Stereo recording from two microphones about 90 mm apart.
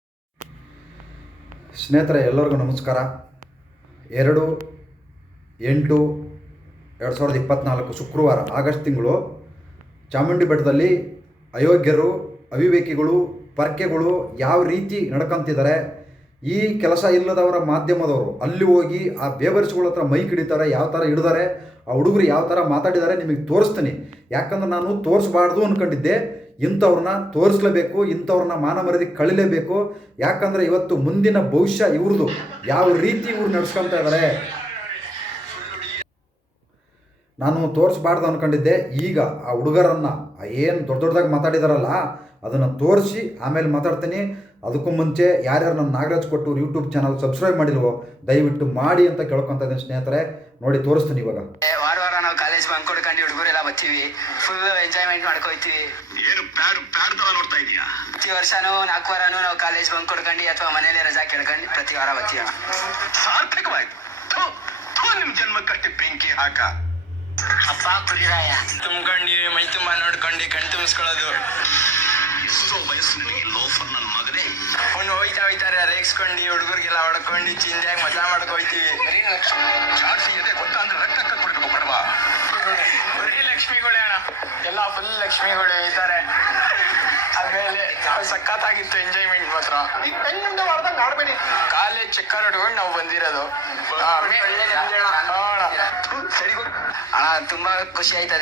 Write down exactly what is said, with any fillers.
ಸ್ನೇಹಿತರೆ ಎಲ್ಲರಿಗೂ ನಮಸ್ಕಾರ. ಎರಡು ಎಂಟು ಎರಡು ಸಾವಿರದ ಇಪ್ಪತ್ತ್ನಾಲ್ಕು ಶುಕ್ರವಾರ ಆಗಸ್ಟ್ ತಿಂಗಳು ಚಾಮುಂಡಿ ಬೆಟ್ಟದಲ್ಲಿ ಅಯೋಗ್ಯರು, ಅವಿವೇಕಿಗಳು, ಪರ್ಕೆಗಳು ಯಾವ ರೀತಿ ನಡ್ಕೊಂತಿದ್ದಾರೆ, ಈ ಕೆಲಸ ಇಲ್ಲದವರ ಮಾಧ್ಯಮದವರು ಅಲ್ಲಿ ಹೋಗಿ ಆ ಬೇಬರ್ಸ್ಗಳ ಹತ್ರ ಮೈಕ್ ಹಿಡಿತಾರೆ, ಯಾವ ಥರ ಹಿಡಿದಾರೆ, ಆ ಹುಡುಗರು ಯಾವ ಥರ ಮಾತಾಡಿದ್ದಾರೆ ನಿಮಗೆ ತೋರಿಸ್ತೀನಿ. ಯಾಕಂದ್ರೆ ನಾನು ತೋರಿಸ್ಬಾರ್ದು ಅಂದ್ಕೊಂಡಿದ್ದೆ, ಇಂಥವ್ರನ್ನ ತೋರಿಸ್ಲೇಬೇಕು, ಇಂಥವ್ರನ್ನ ಮಾನ ಮರ್ಯಾದೆ ಕಳಿಲೇಬೇಕು. ಯಾಕಂದರೆ ಇವತ್ತು ಮುಂದಿನ ಭವಿಷ್ಯ ಇವ್ರದ್ದು ಯಾವ ರೀತಿ ಇವ್ರು ನಡೆಸ್ಕೊಳ್ತಾ ಇದ್ದಾರೆ. ನಾನು ತೋರಿಸ್ಬಾರ್ದು ಅಂದ್ಕೊಂಡಿದ್ದೆ, ಈಗ ಆ ಹುಡುಗರನ್ನು ಏನು ದೊಡ್ಡ ದೊಡ್ಡದಾಗಿ ಮಾತಾಡಿದಾರಲ್ಲ ಅದನ್ನು ತೋರಿಸಿ ಆಮೇಲೆ ಮಾತಾಡ್ತೀನಿ. ಅದಕ್ಕೂ ಮುಂಚೆ ಯಾರ್ಯಾರು ನನ್ನ ನಾಗರಾಜ್ ಕೊಟ್ಟೂರು ಯೂಟ್ಯೂಬ್ ಚಾನಲ್ ಸಬ್ಸ್ಕ್ರೈಬ್ ಮಾಡಿಲ್ವೋ ದಯವಿಟ್ಟು ಮಾಡಿ ಅಂತ ಕೇಳ್ಕೊತಾ ಇದ್ದೀನಿ ಸ್ನೇಹಿತರೆ. ನೋಡಿ ತೋರಿಸ್ತೀನಿ. ಇವಾಗ ವಾರ ವಾರ ನಾವು ಕಾಲೇಜ್ ಬಂಕ್ ಕೊಡ್ಕೊಂಡು ಹುಡುಗರೆಲ್ಲ ಬರ್ತೀವಿ, ಫುಲ್ ಎಂಜಾಯ್ಮೆಂಟ್ ಮಾಡ್ಕೊಯ್ತೀವಿ. ಏನು ಪ್ಯಾಡ್ ಪ್ಯಾಡ್ ತರ ನೋಡ್ತಾ ಇದೀಯಾ? ಪ್ರತಿ ವರ್ಷನೂ ನಾಲ್ಕು ವಾರನೂ ನಾವು ಕಾಲೇಜ್ ಬಂಕ್ ಕೊಡ್ಕೊಂಡು ಅಥವಾ ಮನೇಲಿ ರಜಾ ಕೇಳ್ಕೊಂಡು ಪ್ರತಿ ವಾರ ಬರ್ತೀವಿ. ಸಾರ್ಥಕವಾಯ್ತು ನಿಮ್ ಜನ್ಮಕ್ಕಷ್ಟೇ ಬೆಂಕಿ ಹಾಕ ಅಪ್ಪ ಕುರಿರಾಯ ತುಂಬ್ಕೊಂಡು ಮೈ ತುಂಬ ನೋಡ್ಕೊಂಡು ಕಣ್ ತುಂಬಿಸ್ಕೊಳ್ಳೋದು. ವಯಸ್ಸಿನಲ್ಲಿ ಲೋಫರ್ ನನ್ನ ಮಗನೇ ಒಂದು ಹೋಯ್ತಾ ಹೋಯ್ತಾರೆ ರೇಗಿಸ್ಕೊಂಡು ಹುಡುಗರಿಗೆಲ್ಲ ಹೊಡ್ಕೊಂಡು ಚಿಂದಿಯಾಗಿ ಮಜಾ ಮಾಡ್ಕೊಯ್ತೀವಿ. ಜಾಸ್ತಿ ಇದೆ ಗೊತ್ತಾ ಅಂದ್ರೆ ರಕ್ತ ಕಟ್ಬಿಡ್ಬೇಕು ಬಡವಾ. ಬರೀ ಲಕ್ಷ್ಮಿಗಳೇ ಅಣ್ಣ, ಎಲ್ಲ ಫುಲ್ ಲಕ್ಷ್ಮಿಗಳು ಇದ್ದಾರೆ. ಆಮೇಲೆ ಸಖತ್ತಾಗಿತ್ತು ಎಂಜಾಯ್ಮೆಂಟ್ ಮಾತ್ರ. ಈಗ ಬೆಂಗಳೂರಿಂದ ಹೊರದಂಗೆ ಆಡ್ಬೇಡಿ, ಕಾಲೇಜ್ ಚೆಕ್ಕರ್ ಹೊಡ್ಕೊಂಡು ನಾವು ಬಂದಿರೋದು. ಅಣ್ಣ ತುಂಬಾ ಖುಷಿ ಆಯ್ತದೆ.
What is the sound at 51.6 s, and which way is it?
Radio, 40° left (ahead or behind).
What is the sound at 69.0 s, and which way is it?
Speech, 20° left (ahead or behind).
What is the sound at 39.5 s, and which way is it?
Speech, 5° left (ahead or behind).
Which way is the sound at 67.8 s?
30° left (ahead or behind).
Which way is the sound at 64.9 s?
35° left (ahead or behind).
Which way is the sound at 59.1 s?
20° left (ahead or behind).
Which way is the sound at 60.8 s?
20° left (ahead or behind).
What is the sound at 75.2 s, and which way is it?
A man's voice, 35° left (ahead or behind).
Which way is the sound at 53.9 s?
45° left (ahead or behind).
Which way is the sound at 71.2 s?
30° left (ahead or behind).